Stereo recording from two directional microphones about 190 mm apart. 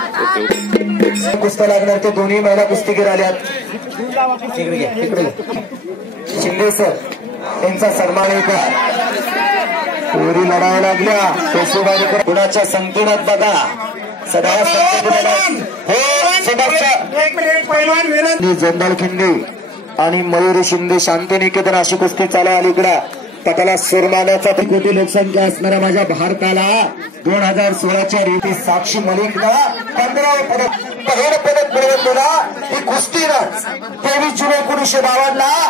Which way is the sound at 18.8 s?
15° left (ahead or behind).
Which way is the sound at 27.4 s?
50° right (ahead or behind).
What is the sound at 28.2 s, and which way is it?
Speech, 35° right (ahead or behind).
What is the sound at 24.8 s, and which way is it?
Speech, 40° right (ahead or behind).